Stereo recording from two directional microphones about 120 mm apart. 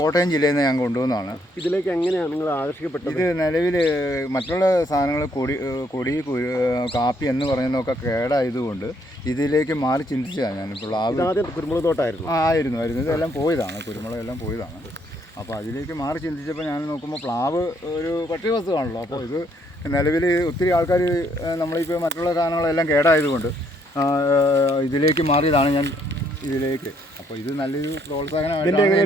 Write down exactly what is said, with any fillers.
കോട്ടയം ജില്ലയിൽ നിന്ന് ഞാൻ കൊണ്ടുവന്നതാണ്. ഇതിലേക്ക് എങ്ങനെയാണ് നിങ്ങൾ ആകർഷിക്കപ്പെട്ടത്? ഇത് നിലവിൽ മറ്റുള്ള സാധനങ്ങൾ കൊടി കൊടി കാപ്പി എന്ന് പറയുന്നതൊക്കെ കേടായതുകൊണ്ട് ഇതിലേക്ക് മാറി ചിന്തിച്ചതാണ് ഞാനിപ്പോൾ. ആദ്യം കുരുമുളക് തോട്ടമായിരുന്നു ആയിരുന്നു ആയിരുന്നു ഇതെല്ലാം പോയതാണ്, കുരുമുളകെല്ലാം പോയതാണ്. അപ്പോൾ അതിലേക്ക് മാറി ചിന്തിച്ചപ്പോൾ ഞാൻ നോക്കുമ്പോൾ പ്ലാവ് ഒരു പട്ടിക വസ്തുവാണല്ലോ. അപ്പോൾ ഇത് നിലവിൽ ഒത്തിരി ആൾക്കാർ നമ്മളിപ്പോൾ മറ്റുള്ള സാധനങ്ങളെല്ലാം കേടായതുകൊണ്ട് ഇതിലേക്ക് മാറിയതാണ് ഞാൻ ഇതിലേക്ക്. അപ്പോൾ ഇത് നല്ലൊരു പ്രോത്സാഹനമാണ്.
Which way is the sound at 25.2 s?
60° left (ahead or behind).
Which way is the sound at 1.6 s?
15° left (ahead or behind).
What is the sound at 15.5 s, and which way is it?
Speech, 25° left (ahead or behind).